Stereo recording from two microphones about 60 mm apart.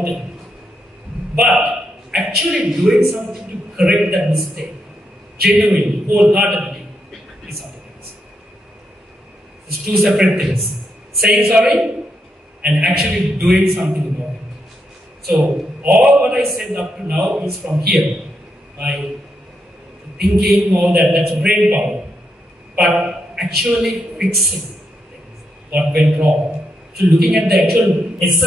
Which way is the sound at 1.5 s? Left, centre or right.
Centre.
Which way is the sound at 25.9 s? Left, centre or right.
Centre.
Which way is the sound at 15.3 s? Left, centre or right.
Right.